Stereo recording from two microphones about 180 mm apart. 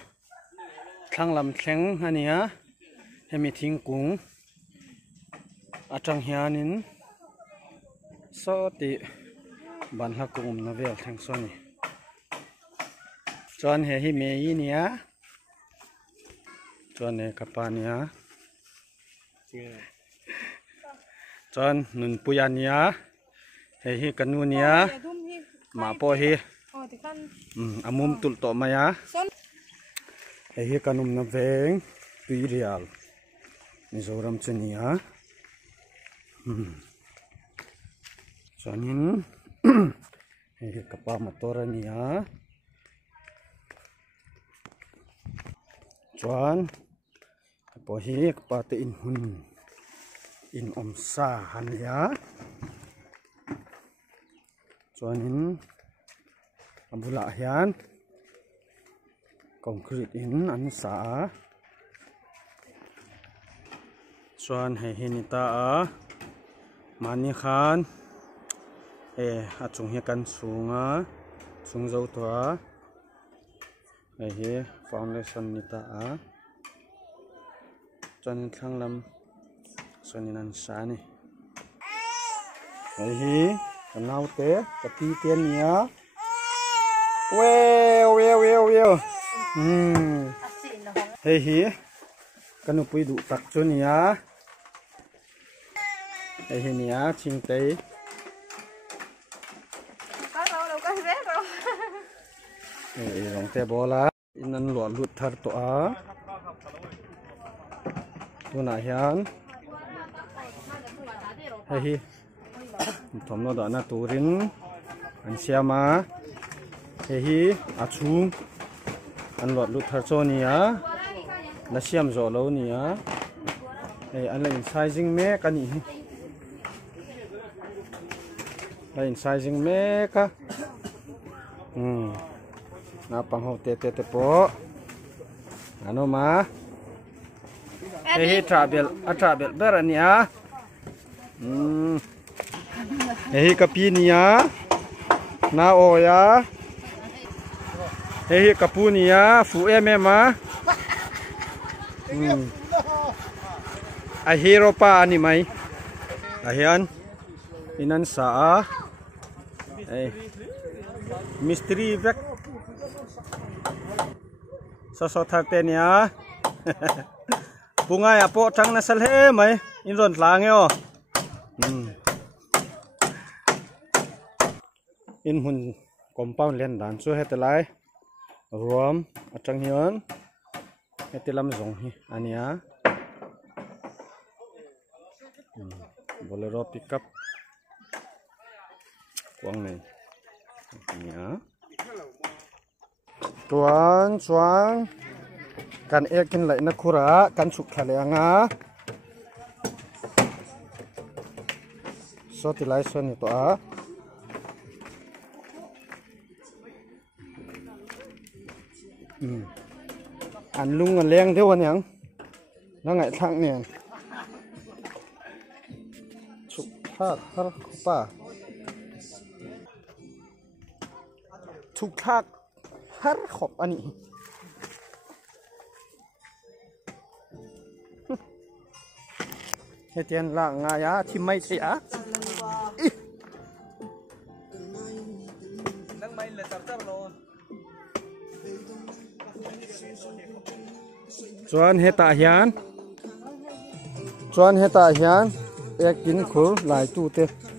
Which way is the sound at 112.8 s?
10° right (ahead or behind).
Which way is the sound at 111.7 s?
5° right (ahead or behind).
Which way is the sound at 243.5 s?
15° right (ahead or behind).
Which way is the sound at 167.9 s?
Centre (ahead or behind).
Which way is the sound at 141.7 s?
5° right (ahead or behind).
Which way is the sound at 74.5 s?
5° right (ahead or behind).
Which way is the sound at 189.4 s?
15° right (ahead or behind).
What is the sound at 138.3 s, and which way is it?
Speech, centre (ahead or behind).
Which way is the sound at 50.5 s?
20° right (ahead or behind).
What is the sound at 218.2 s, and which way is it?
Music, 25° right (ahead or behind).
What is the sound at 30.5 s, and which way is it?
Speech, 10° right (ahead or behind).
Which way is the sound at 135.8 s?
5° left (ahead or behind).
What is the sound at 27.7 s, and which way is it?
Speech, centre (ahead or behind).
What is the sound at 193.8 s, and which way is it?
Speech, 20° right (ahead or behind).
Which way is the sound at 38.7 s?
10° right (ahead or behind).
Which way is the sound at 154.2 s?
5° right (ahead or behind).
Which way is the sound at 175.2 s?
5° right (ahead or behind).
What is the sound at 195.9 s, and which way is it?
Speech, 10° right (ahead or behind).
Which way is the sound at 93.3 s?
15° right (ahead or behind).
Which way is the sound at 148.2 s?
10° right (ahead or behind).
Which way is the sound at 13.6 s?
5° right (ahead or behind).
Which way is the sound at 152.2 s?
45° right (ahead or behind).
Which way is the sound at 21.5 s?
10° right (ahead or behind).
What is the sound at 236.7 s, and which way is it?
Music, 15° left (ahead or behind).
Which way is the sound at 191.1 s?
5° right (ahead or behind).